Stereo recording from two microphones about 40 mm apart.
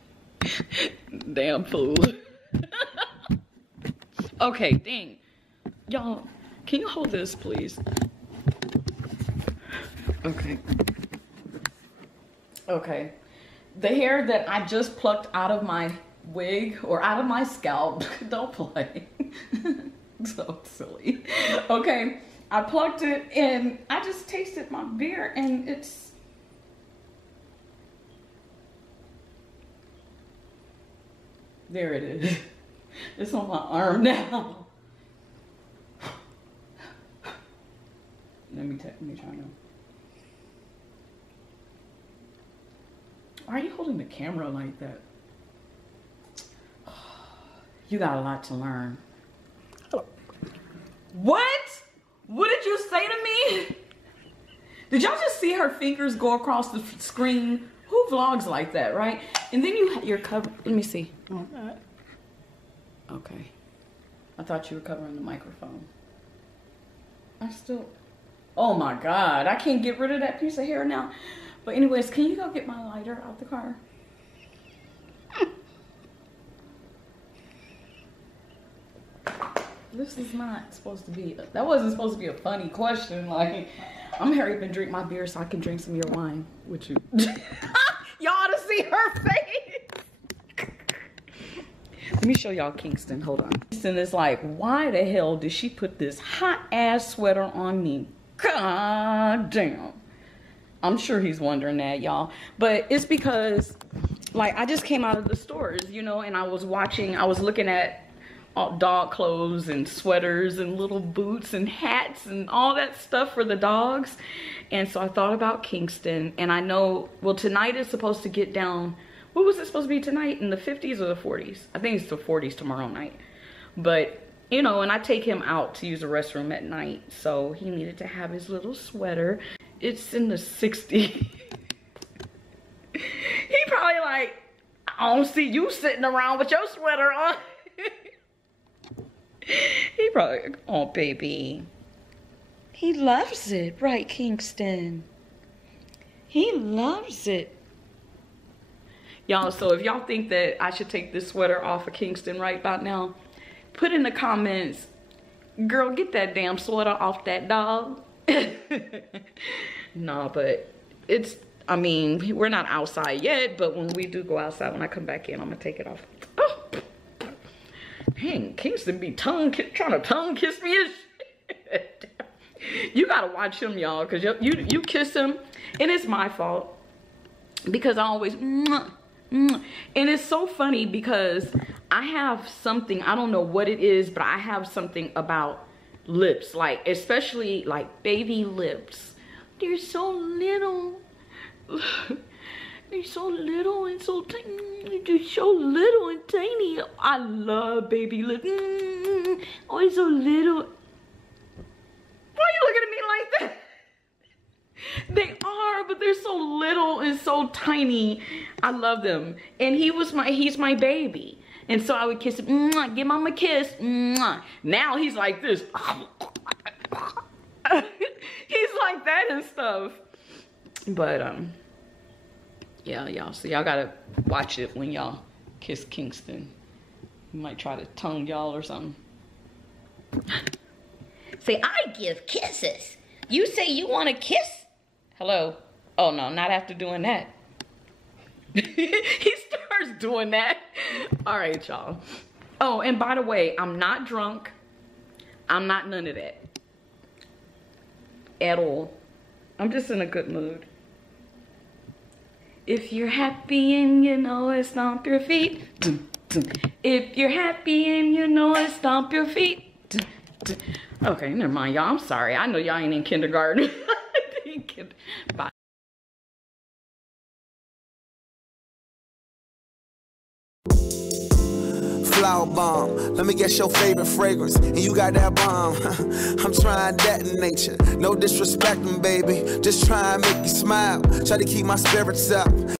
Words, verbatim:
Damn fool. Okay, dang. Y'all, can you hold this, please? Okay. Okay. The hair that I just plucked out of my wig or out of my scalp, don't play. So silly. Okay, I plucked it and I just tasted my beer and it's there it is. It's on my arm now. Let me let me try now. Why are you holding the camera like that? You got a lot to learn. What? What did you say to me? Did y'all just see her fingers go across the screen? Who vlogs like that, right? And then you you're covered. Let me see. Okay. I thought you were covering the microphone. I still. Oh my God! I can't get rid of that piece of hair now. But anyways, can you go get my lighter out the car? This is not supposed to be, that wasn't supposed to be a funny question. Like, I'm gonna hurry up and drink my beer so I can drink some of your wine with you. Y'all ought to see her face. Let me show y'all Kingston, hold on. Kingston is like, why the hell did she put this hot ass sweater on me? God damn. I'm sure he's wondering that, y'all. But it's because, like, I just came out of the stores, you know, and I was watching, I was looking at all dog clothes and sweaters and little boots and hats and all that stuff for the dogs. And so I thought about Kingston, and I know, well, tonight is supposed to get down, what was it supposed to be tonight, in the fifties or the forties? I think it's the forties tomorrow night. But, you know, and I take him out to use the restroom at night, so he needed to have his little sweater. It's in the sixties. He probably like, I don't see you sitting around with your sweater on. He probably, oh baby. He loves it, right, Kingston? He loves it. Y'all, so if y'all think that I should take this sweater off of Kingston right about now, put in the comments, girl, get that damn sweater off that dog. No, but it's, I mean, we're not outside yet, but when we do go outside, when I come back in, I'm gonna take it off. Oh. Dang, Kingston be tongue trying to tongue kiss me and shit. You gotta watch him, y'all, because you, you you kiss him, and it's my fault because I always mwah, mwah. And it's so funny because I have something, I don't know what it is, but I have something about lips, like especially like baby lips. They're so little. They're so little and so tiny. They're so little and tiny. I love baby lips. Mm, oh, it's so little. Why are you looking at me like that? They are, but they're so little and so tiny. I love them. And he was my, he's my baby. And so I would kiss him. Mwah, give mom a kiss. Mwah. Now he's like this. He's like that and stuff. But, um... yeah, y'all, so y'all gotta watch it when y'all kiss Kingston. He might try to tongue y'all or something. Say, I give kisses. You say you want to kiss? Hello? Oh, no, not after doing that. He starts doing that. All right, y'all. Oh, and by the way, I'm not drunk. I'm not none of that. At all. I'm just in a good mood. If you're happy and you know it, stomp your feet. If you're happy and you know it, stomp your feet. Okay, never mind, y'all. I'm sorry. I know y'all ain't in kindergarten. Bye. Flower bomb, let me guess your favorite fragrance, and you got that bomb. I'm trying that in nature, no disrespecting, baby, just try and make you smile, try to keep my spirits up.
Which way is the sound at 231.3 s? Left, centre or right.
Centre.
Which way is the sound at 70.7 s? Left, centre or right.
Centre.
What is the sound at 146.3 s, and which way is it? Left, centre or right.
Speech, centre.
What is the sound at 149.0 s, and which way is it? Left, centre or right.
Speech, centre.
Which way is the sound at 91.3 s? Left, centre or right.
Centre.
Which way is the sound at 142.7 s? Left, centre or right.
Centre.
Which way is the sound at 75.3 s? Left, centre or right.
Centre.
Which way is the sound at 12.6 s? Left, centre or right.
Centre.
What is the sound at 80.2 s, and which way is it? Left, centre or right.
A woman's voice, centre.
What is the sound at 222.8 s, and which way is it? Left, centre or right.
Speech, centre.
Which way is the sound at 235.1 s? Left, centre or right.
Centre.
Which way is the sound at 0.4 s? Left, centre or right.
Centre.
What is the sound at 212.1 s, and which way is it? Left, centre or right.
Speech, centre.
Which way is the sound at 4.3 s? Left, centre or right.
Centre.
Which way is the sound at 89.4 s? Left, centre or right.
Centre.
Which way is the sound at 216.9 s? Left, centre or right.
Centre.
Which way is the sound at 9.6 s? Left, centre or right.
Centre.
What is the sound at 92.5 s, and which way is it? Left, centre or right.
A woman's voice, centre.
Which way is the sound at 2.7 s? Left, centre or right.
Centre.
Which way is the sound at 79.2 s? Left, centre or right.
Centre.